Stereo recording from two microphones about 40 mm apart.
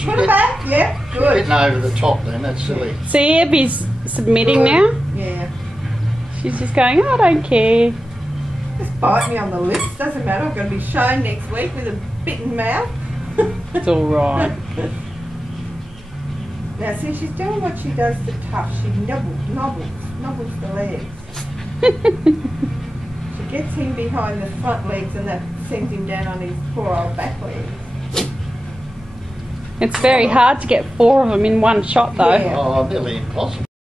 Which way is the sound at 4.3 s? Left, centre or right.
Right.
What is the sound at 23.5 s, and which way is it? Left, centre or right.
A woman's voice, right.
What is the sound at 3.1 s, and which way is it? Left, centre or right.
A woman's voice, right.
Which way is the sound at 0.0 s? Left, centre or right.
Right.